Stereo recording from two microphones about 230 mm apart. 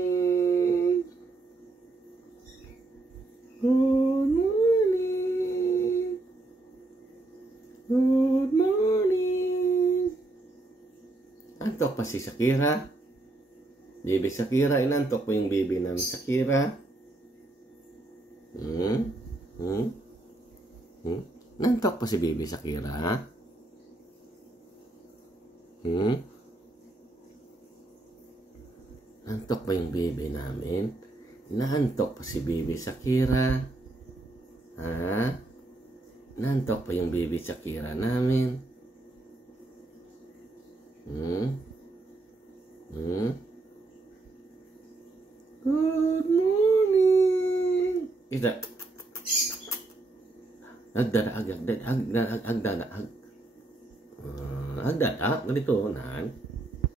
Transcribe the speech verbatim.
Good morning. Good morning. Antok pa si Shakira. Baby Shakira, inantok po yung baby namin Shakira. Hmm? Hmm? Hmm? Nantok pa si baby Shakira. Hmm? Nantok pa yung baby namin. Nantok pa si baby Shakira. Ha? Nantok pa yung baby Shakira namin. Hmm? Hmm? Good morning. Ida. Agdada, agdada, agdada, agdada, agdada, agdada, ganito, nan.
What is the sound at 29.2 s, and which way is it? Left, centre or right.
Speech, centre.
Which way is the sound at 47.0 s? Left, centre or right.
Centre.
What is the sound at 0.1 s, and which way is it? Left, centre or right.
Humming, centre.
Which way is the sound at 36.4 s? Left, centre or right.
Centre.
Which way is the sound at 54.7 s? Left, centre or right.
Centre.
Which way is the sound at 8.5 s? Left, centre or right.
Centre.